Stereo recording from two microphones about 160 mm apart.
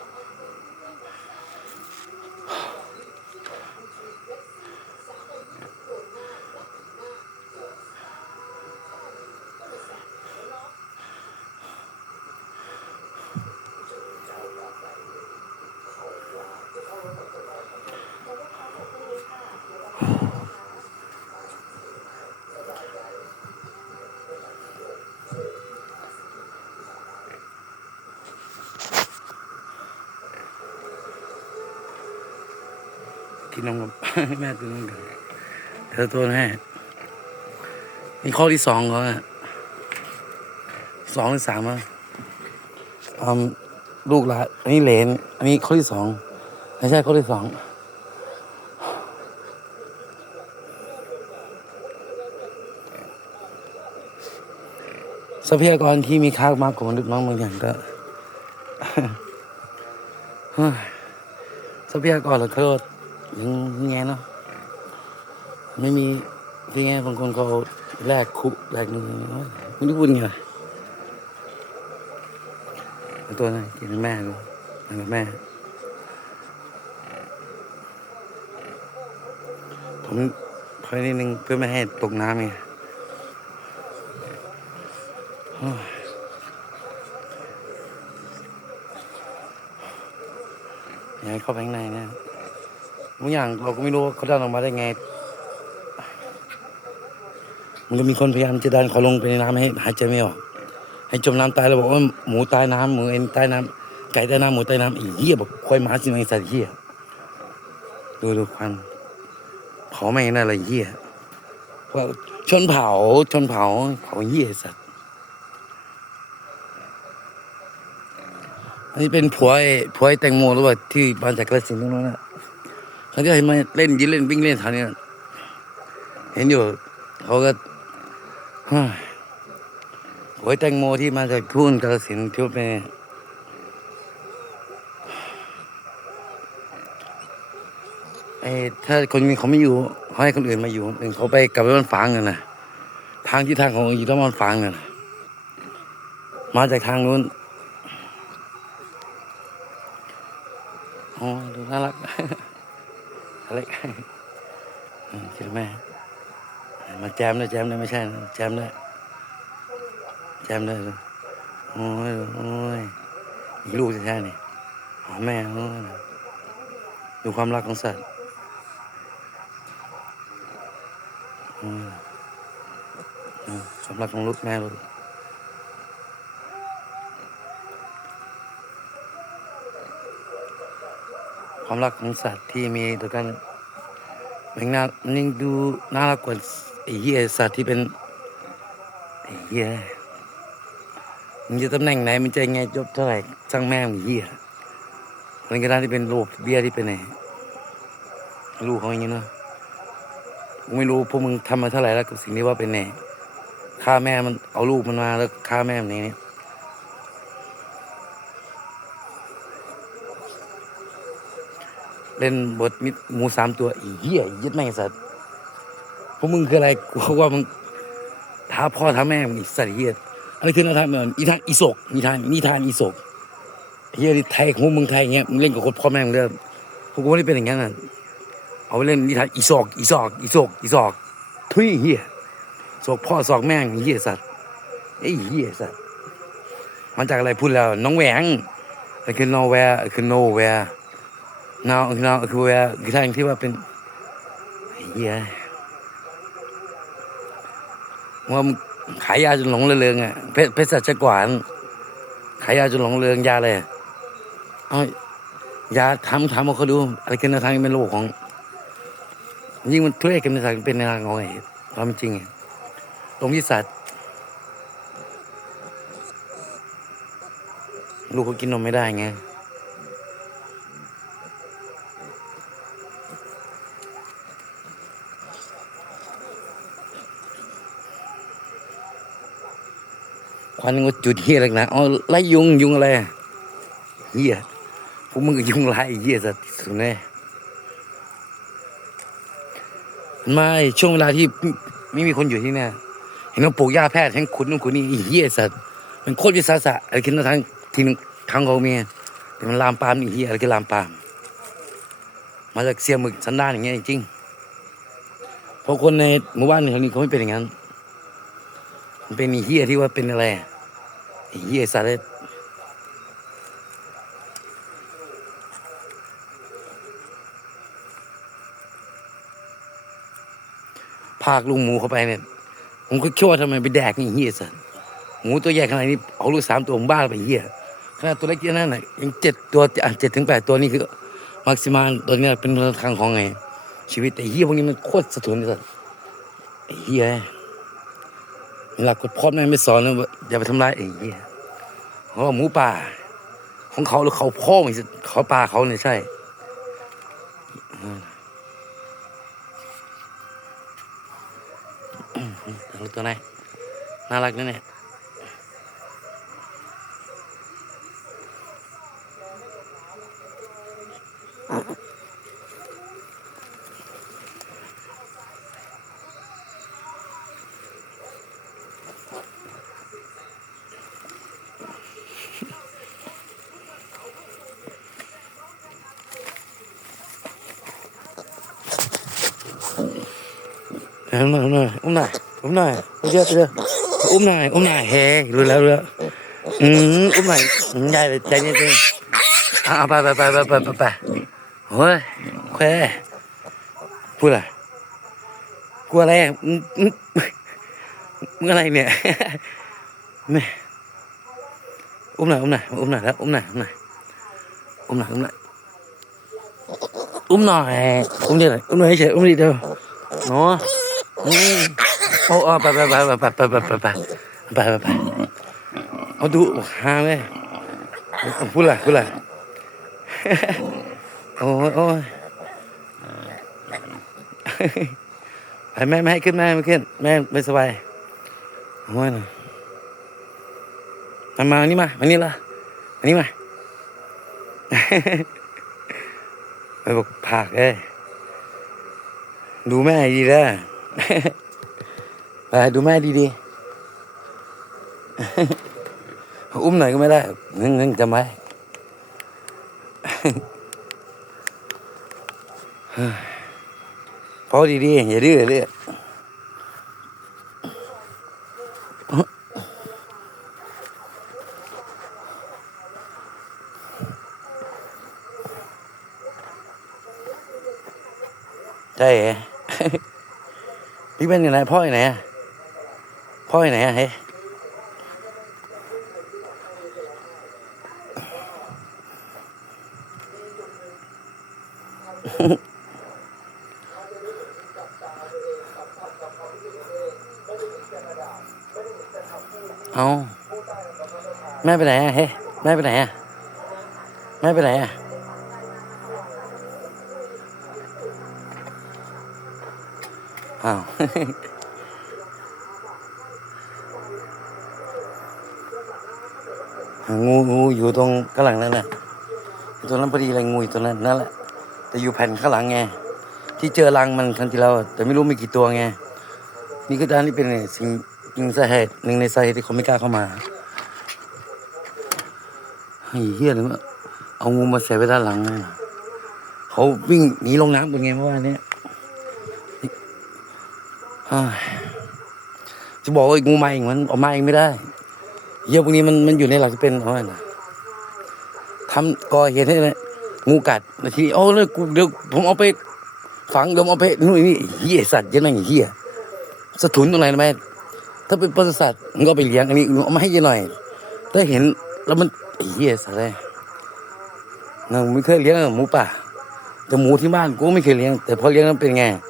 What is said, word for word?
กินนมกับแม่ตื่นกันเธอตัวแม่นี่ข้อที่สองแล้วอะสองหรือสามอ่ะทำลูกหลานอันนี้เหลนอันนี้ข้อที่สองไม่ใช่ข้อที่สองทรัพยากรที่มีค่ามากกว่ามนุษย์บางอย่างก็ทรัพยากรเราก็ยังไงเนาะไม่มียังไงบางคนเขาแลกคุกแลกนึงไม่รู้บุญไงตัวไหนกินแม่ดูนั่งกับแม่ผมพอนิดนึงเพื่อไม่ให้ตกน้ำไงอยากให้เข้าไปข้างในนะบางอย่างเราก็ไม่รู้ว่าเขาดันออกมาได้ไงมันจะมีคนพยายามจะดันเขาลงไปในน้ำให้หายใจไม่ออกให้จมน้ำตายแล้วบอกว่าหมูตายน้ำหมูเอ็นตายน้ำไก่ตายน้ำหมูตายน้ำอีเหี้ยบอกควายหมาสิมันสัตว์เหี้ยดูดูควันเผาไม่น่าอะไรเหี้ยว่าชนเผาชนเผาเผาเหี้ยสัตว์อันนี้เป็นผัวไอ้ผัวไอ้แตงโมหรือว่าที่บ้านจากกระสินตรงนั้นนะเขาจะให้มาเล่นยืนเล่นวิ่งเล่นแถวนี้เห็นอยู่เขาก็ผัวไอ้แตงโมที่มาจากทุ่นกระสินที่เป็นไอ้ถ้าคนนี้เขาไม่อยู่เขาให้คนอื่นมาอยู่หนึ่งเขาไปกลับไปบ้านฝางกันนะทางที่ทางของอยู่ที่บ้านฝางกันนะมาจากทางนู้นอ๋อดูน่ารักอะไรคิดแม่มาแจมเลยแจมเลยไม่ใช่แจมเลยแจมเลยโอ้ยโอ้ยอีกลูกแท้ๆนี่หอมแม่ดูความรักของสัตว์ความรักของลูกแม่ลูกความรักของสัตว์ที่มีต่อกันมันน่ามันยิ่งดูน่ารักกว่าไอ้เหี้ยสัตว์ที่เป็นไอ้เหี้ยมันจะตำแหน่งไหนมันจะไงจบเท่าไหร่สร้างแม่ของเหี้ยมันก็ได้ที่เป็นโรคเบี้ยที่เป็นไงลูกเขาอย่างนี้เนาะกูไม่รู้พวกมึงทำมาเท่าไหร่แล้วกับสิ่งที่ว่าเป็นไงฆ่าแม่มันเอาลูกมันมาแล้วฆ่าแม่มันนี้เล่นบทมิดหมูสามตัวอีเหี้ยยึดแม่สัตว์พวกมึงคืออะไรกูว่ามึงท้าพ่อท้าแม่มึงอีสัตว์เหี้ยอะไรคือนิทานเหมือนอีทานอีโศกนิทานนิทานอีโศกเหี้ยที่ไทยของมึงไทยเงี้ยมึงเล่นกับคนพ่อแม่มึงเริ่มพวกกูไม่ได้เป็นอย่างนั้นน่ะเอาไปเล่นนิทานอีโศกอีโศกอีโศกอีโศกทุยเหี้ยโศกพ่อโศกแม่เหี้ยสัตว์ไอ้เหี้ยสัตว์มาจากอะไรพูดแล้วน้องแหวงอะไรคือโนแวร์คือโนแวร์นาวนาวคือว่าคือทางที่ว่าเป็นเหี้ยว่าขายยาจนหลงเริงอ่ะเพชรเพชรสัจกวานขายยาจนหลงเริงยาอะไรเอายาทำทำมาเขาดูอะไรกันในทางเป็นโรคของยิ่งมันทุเรศกันในทางเป็นในทางของไอ้ความจริงตรงที่สัตว์ลูกเขากินนมไม่ได้ไง ควันก็จุดเหี้ยอะไรนะอ๋อไล่ยุงยุงอะไรเหี้ยพวกมึงก็ยุงไล่เหี้ยสัตว์สุดแน่ไม่ช่วงเวลาที่ไม่มีคนอยู่ที่นี่เห็นว่าปลูกหญ้าแพทย์ทั้งขุดนู่นขุดนี่เหี้ยสัตว์มันโคตรวิสาสะอะไรกินทั้งทีนึงทางเขาเมียแต่มันลามปามเหี้ยอะไรก็ลามปามมาจากเสียหมึกสันดานอย่างเงี้ยจริงเพราะคนในหมู่บ้านแถวนี้เขาไม่เป็นอย่างนั้นมันเป็นเหี้ยที่ว่าเป็นอะไรเหี้ยสัตว์เลยพากลุงหมูเข้าไปเนี่ยผมก็คิดว่าทำไมไปแดกนี่เหี้ยสัตว์หมูตัวใหญ่ขนาดนี้เอาลูกสามตัวผมบ้าไปเหี้ยขนาดตัวเล็กนั่นน่ะยังเจ็ดตัวเจ็ดถึงแปดตัวนี่คือมักซิมัลตัวนี้เป็นทางของไงชีวิตไอ้เหี้ยพวกนี้มันโคตรสะเทือนเลยสัตว์ไอ้เหี้ยหลักกฎพ่อแม่ไม่สอนนะว่าอย่าไปทำร้ายไอ้เหี้ยเพราะว่าหมูป่าของเขาหรือเขาพ่อมันเขาป่าเขาเนี่ยใช่ตัวไหนน่ารักนะเนี่ยอุ้มหน่อยอุ้มหน่อยอุ้มหน่อยอุ้มเยอะเยอะอุ้มหน่อยอุ้มหน่อยเฮ้รู้แล้วรู้แล้วอืมอุ้มหน่อยใหญ่ใจเย็นจริงอ่าไปไปไปไปไปไปไปเฮ้ยโอเคพูดอะไรกลัวอะไรมึงอะไรเนี่ยไม่อุ้มหน่อยอุ้มหน่อยอุ้มหน่อยแล้วอุ้มหน่อยอุ้มหน่อยอุ้มหน่อยอุ้มหน่อยอุ้มหน่อยอุ้มเดี๋ยวอุ้มหน่อยเฉยอุ้มดีเดียวเนาะอืมโอ้ไปไปไปไปไปไปไปไปไปไปไปเอาดูหาเลยพูดอะไรพูดอะไรโอ้ยโอ้ยไปแม่ไม่ให้ขึ้นแม่ไม่ขึ้นแม่ไม่สบายโอ้ยนะมามานี่มามานี่ละมานี่มาไปบอกผักเอ้ยดูแม่ดีแล้วไปดูแม่ดีๆอุ้มหน่อยก็ไม่ได้เงินเงินจำไว้พอดีๆอย่าดื้อเลยใช่เหรอพี่เป็นยังไงพ่อไหนอ่ะพ่อไหนอ่ะเฮ้เอาแม่ไปไหนอ่ะเฮ้แม่ไปไหนอ่ะแม่ไปไหนอ่ะอ้าวงูงูอยู่ตรงข้างหลังนั่นแหละตรงนั้นพอดีเลยงูอยู่ตรงนั้นนั่นแหละแต่อยู่แผ่นข้างหลังไงที่เจอรังมันครั้งที่แล้วแต่ไม่รู้มีกี่ตัวไงนี่ก็ด้านที่เป็นสิ่งหนึ่งสาเหตุหนึ่งในสาเหตุที่เขาไม่กล้าเข้ามาเฮ้ยเฮียเลยว่าเอางูมาใส่ไว้ด้านหลังเขาวิ่งหนีลงน้ำเป็นไงเมื่อวานนี้จะบอกว่างูมาเองมันออกมาเองไม่ได้เยี่ยพวกนี้มันมันอยู่ในหลักที่เป็นเอาไว้นะทำก่อเหตุให้เลยงูกัดนาทีโอ้เลยกูเดี๋ยวผมเอาไปฝังเดี๋ยวเอาไปนู่นนี่เหี้ยสัตว์เยอะนั่งเหี้ยสะทุนตรงไหนนะแม่ถ้าเป็นปศุสัตว์มันก็ไปเลี้ยงอันนี้เอามาให้เยอะหน่อยถ้าเห็นแล้วมันเหี้ยสัตว์เลยนะไม่เคยเลี้ยงหมูป่าแต่หมูที่บ้านกูไม่เคยเลี้ยงแต่พอเลี้ยงแล้วเป็นไง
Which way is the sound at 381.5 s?
45° left (ahead or behind).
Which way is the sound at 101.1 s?
30° left (ahead or behind).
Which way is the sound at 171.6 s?
15° left (ahead or behind).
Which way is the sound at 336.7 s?
45° left (ahead or behind).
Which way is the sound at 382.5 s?
35° left (ahead or behind).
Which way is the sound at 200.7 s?
15° left (ahead or behind).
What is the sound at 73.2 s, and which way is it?
Speech, 10° left (ahead or behind).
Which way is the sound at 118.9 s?
40° left (ahead or behind).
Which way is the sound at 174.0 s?
10° left (ahead or behind).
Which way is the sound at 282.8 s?
20° left (ahead or behind).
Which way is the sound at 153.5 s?
5° right (ahead or behind).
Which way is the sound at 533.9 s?
15° left (ahead or behind).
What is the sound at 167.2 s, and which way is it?
Speech, 10° left (ahead or behind).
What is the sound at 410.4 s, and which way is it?
Speech, 5° left (ahead or behind).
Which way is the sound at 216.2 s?
45° left (ahead or behind).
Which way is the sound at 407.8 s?
15° left (ahead or behind).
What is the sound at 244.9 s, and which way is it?
Speech, 10° left (ahead or behind).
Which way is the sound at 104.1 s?
45° left (ahead or behind).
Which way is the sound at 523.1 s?
Centre (ahead or behind).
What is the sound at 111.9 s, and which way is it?
A man's voice, 45° left (ahead or behind).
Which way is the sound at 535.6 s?
35° left (ahead or behind).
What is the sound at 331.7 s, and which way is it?
A man's voice, 40° left (ahead or behind).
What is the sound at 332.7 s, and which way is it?
Speech, 30° left (ahead or behind).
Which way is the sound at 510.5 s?
10° left (ahead or behind).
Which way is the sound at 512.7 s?
10° left (ahead or behind).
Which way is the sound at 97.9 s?
45° left (ahead or behind).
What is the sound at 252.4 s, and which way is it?
Speech, 10° left (ahead or behind).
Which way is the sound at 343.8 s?
15° left (ahead or behind).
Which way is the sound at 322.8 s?
35° left (ahead or behind).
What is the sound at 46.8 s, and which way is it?
A man's voice, 10° left (ahead or behind).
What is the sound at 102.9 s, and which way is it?
A man's voice, 55° left (ahead or behind).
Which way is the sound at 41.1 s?
20° left (ahead or behind).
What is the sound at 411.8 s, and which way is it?
Cough, 20° right (ahead or behind).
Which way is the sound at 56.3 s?
25° left (ahead or behind).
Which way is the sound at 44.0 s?
5° left (ahead or behind).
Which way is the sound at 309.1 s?
20° left (ahead or behind).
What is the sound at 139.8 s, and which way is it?
A man's voice, 5° left (ahead or behind).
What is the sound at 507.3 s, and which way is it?
Speech, 40° left (ahead or behind).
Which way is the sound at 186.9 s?
25° left (ahead or behind).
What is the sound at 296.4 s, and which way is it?
A man's voice, 20° left (ahead or behind).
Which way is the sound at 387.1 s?
Centre (ahead or behind).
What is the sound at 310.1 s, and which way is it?
Speech, 5° left (ahead or behind).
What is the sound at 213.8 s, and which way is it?
Speech, 30° left (ahead or behind).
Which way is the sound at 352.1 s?
Centre (ahead or behind).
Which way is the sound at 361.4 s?
20° left (ahead or behind).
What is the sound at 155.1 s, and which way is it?
A man's voice, centre (ahead or behind).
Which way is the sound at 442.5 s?
10° right (ahead or behind).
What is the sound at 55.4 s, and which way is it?
A man's voice, 30° left (ahead or behind).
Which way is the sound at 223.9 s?
55° left (ahead or behind).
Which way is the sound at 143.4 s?
30° left (ahead or behind).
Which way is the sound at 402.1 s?
5° left (ahead or behind).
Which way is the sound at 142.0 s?
15° left (ahead or behind).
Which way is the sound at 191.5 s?
20° left (ahead or behind).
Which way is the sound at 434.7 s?
10° left (ahead or behind).